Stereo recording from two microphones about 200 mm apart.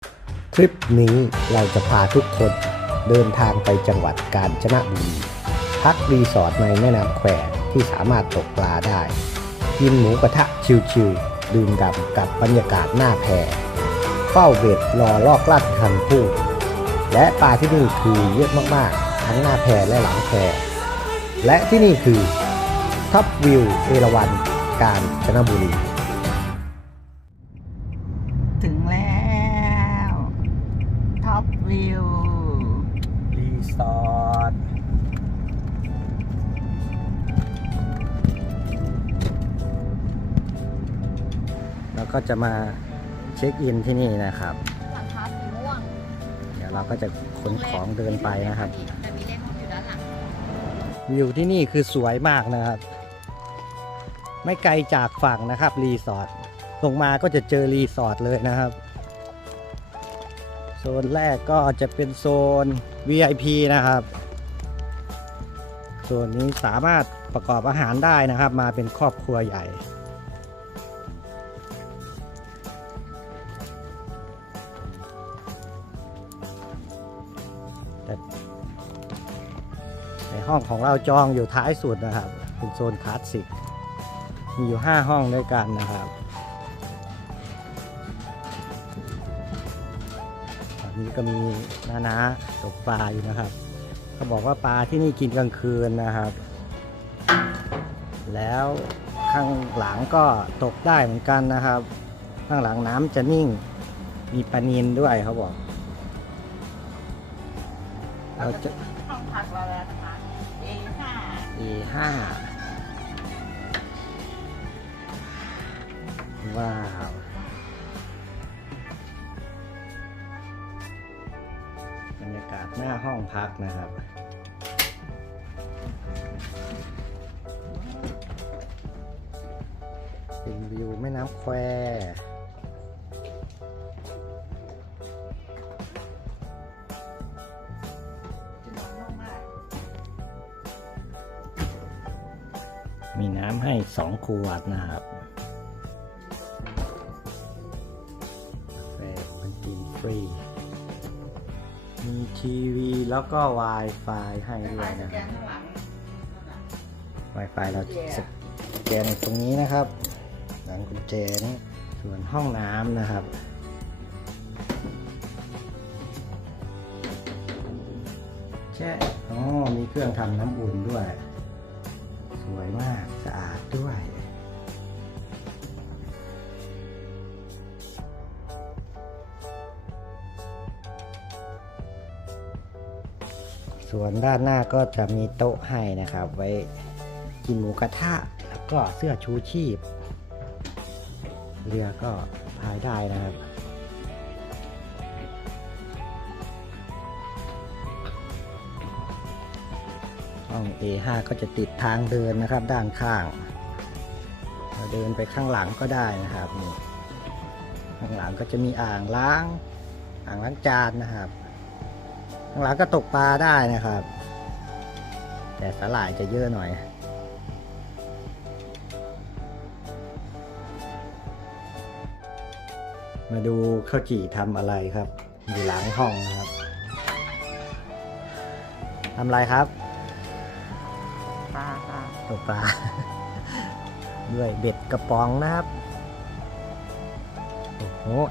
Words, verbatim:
คลิปนี้เราจะพาทุกคนเดินทางไปจังหวัดกาญจนบุรีพักรีสอร์ทในแม่น้ำแควที่สามารถตกปลาได้กินหมูกระทะชิวๆดื่มด่ำกับบรรยากาศหน้าแพเฝ้าเบ็ดรอลอกลัดคันผู้และปลาที่นี่คือเยอะมากๆทั้งหน้าแพและหลังแพและที่นี่คือท็อปวิวเอราวัณกาญจนบุรีถึงแล้วท็อปวิวรีสอร์ทเราก็จะมาเช็คอินที่นี่นะครับหลังคาสีม่วงเดี๋ยวเราก็จะขนของเดินไปนะครับแต่มีเลขห้องอยู่ด้านหลังวิวที่นี่คือสวยมากนะครับไม่ไกลจากฝั่งนะครับรีสอร์ทลงมาก็จะเจอรีสอร์ทเลยนะครับโซนแรกก็จะเป็นโซน วี ไอ พี นะครับโซนนี้สามารถประกอบอาหารได้นะครับมาเป็นครอบครัวใหญ่ในห้องของเราจองอยู่ท้ายสุดนะครับเป็นโซนคลาสสิกมีอยู่ห้าห้องด้วยกันนะครับตอนนี้ก็มีน้าๆตกปลาอยู่นะครับเขาบอกว่าปลาที่นี่กินกลางคืนนะครับแล้วข้างหลังก็ตกได้เหมือนกันนะครับข้างหลังน้ำจะนิ่งมีปลานิลด้วยเขาบอกเราจะห้องพักเราแล้วนะคะ เอ ห้า เอ ห้า ว้าวบรรยากาศหน้าห้องพักนะครับเป็นวิวแม่น้ำแควมีน้ำให้สองขวดนะครับแฟมันกินฟรีมีทีวีแล้วก็ Wi-Fi ให้ด้วยนะครับ Wi-Fi เราสแกนตรงนี้นะครับหลังกุญแจนี่ส่วนห้องน้ำนะครับแช่อ๋อมีเครื่องทำน้ำอุ่นด้วยสวยมากสะอาดด้วยส่วนด้านหน้าก็จะมีโต๊ะให้นะครับไว้กินหมูกระทะแล้วก็เสื้อชูชีพเรือก็พายได้นะครับห้อง เอ ห้า ก็จะติดทางเดินนะครับด้านข้างเราเดินไปข้างหลังก็ได้นะครับนี่ข้างหลังก็จะมีอ่างล้างอ่างล้างจานนะครับข้างหลังก็ตกปลาได้นะครับแต่สาหร่ายจะเยอะหน่อยมาดูข้าวจี่ทำอะไรครับอยู่หลังห้องนะครับทำอะไรครับปลาตกปลาด้วยเบ็ดกระป๋องนะครับโอ้โห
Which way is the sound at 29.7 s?
20° left (ahead or behind).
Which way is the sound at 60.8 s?
25° left (ahead or behind).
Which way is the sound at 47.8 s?
20° left (ahead or behind).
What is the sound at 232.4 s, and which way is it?
Speech, 20° left (ahead or behind).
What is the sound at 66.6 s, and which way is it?
Speech, 35° left (ahead or behind).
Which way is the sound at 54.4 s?
30° left (ahead or behind).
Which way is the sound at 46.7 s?
15° left (ahead or behind).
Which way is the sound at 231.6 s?
Centre (ahead or behind).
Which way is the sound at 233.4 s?
25° left (ahead or behind).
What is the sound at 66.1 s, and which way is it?
Speech, 30° left (ahead or behind).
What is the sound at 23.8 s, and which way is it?
Music, centre (ahead or behind).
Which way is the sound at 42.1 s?
20° left (ahead or behind).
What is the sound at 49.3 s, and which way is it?
Vehicle, 55° left (ahead or behind).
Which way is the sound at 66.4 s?
10° left (ahead or behind).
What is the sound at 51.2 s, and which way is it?
Speech, 30° left (ahead or behind).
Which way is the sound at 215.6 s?
25° left (ahead or behind).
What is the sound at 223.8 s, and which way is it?
Speech, 25° left (ahead or behind).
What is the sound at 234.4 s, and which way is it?
Speech, 20° left (ahead or behind).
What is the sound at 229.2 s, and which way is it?
Speech, 20° left (ahead or behind).